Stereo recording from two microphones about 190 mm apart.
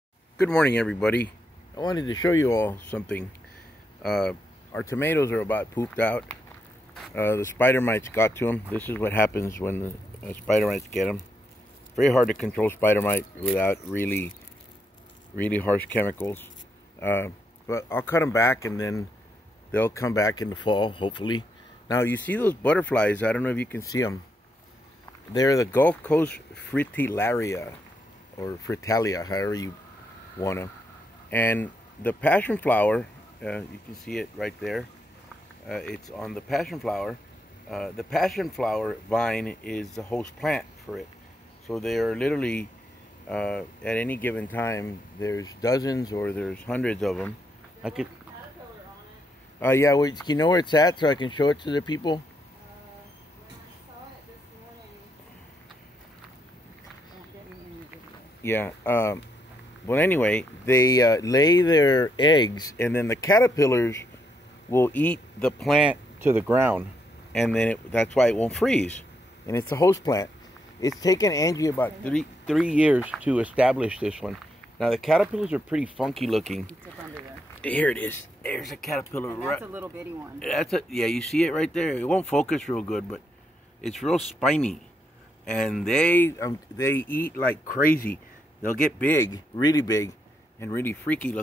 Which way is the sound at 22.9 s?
5° left (ahead or behind).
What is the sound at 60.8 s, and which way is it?
Speech, 20° left (ahead or behind).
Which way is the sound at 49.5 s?
10° left (ahead or behind).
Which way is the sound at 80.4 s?
Centre (ahead or behind).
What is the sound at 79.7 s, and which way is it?
Speech, 10° right (ahead or behind).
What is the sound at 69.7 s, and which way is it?
Speech, 15° left (ahead or behind).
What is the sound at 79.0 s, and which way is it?
Speech, 15° left (ahead or behind).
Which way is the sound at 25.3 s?
20° left (ahead or behind).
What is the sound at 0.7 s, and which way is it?
Speech, 5° left (ahead or behind).